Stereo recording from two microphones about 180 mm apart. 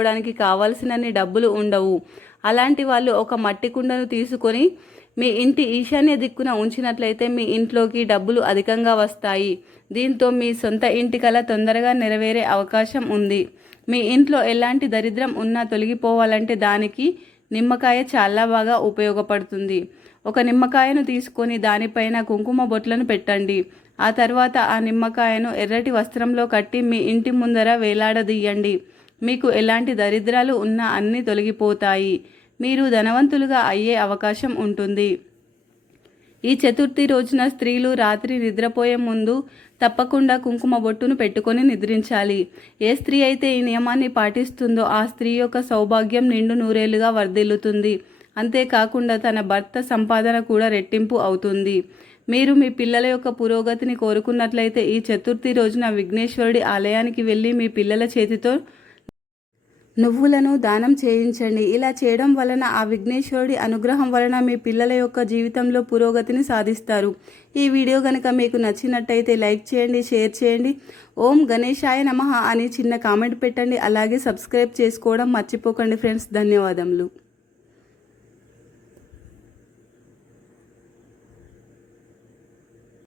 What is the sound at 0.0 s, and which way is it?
A woman's voice, 10° left (ahead or behind).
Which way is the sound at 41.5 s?
5° left (ahead or behind).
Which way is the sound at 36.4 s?
5° left (ahead or behind).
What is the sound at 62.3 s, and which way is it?
A woman's voice, 15° left (ahead or behind).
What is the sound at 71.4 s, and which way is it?
A woman's voice, 15° left (ahead or behind).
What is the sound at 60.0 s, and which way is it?
A woman's voice, 20° left (ahead or behind).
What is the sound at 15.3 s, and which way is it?
Speech, 10° right (ahead or behind).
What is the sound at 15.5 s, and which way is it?
A woman's voice, 5° left (ahead or behind).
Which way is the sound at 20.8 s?
5° left (ahead or behind).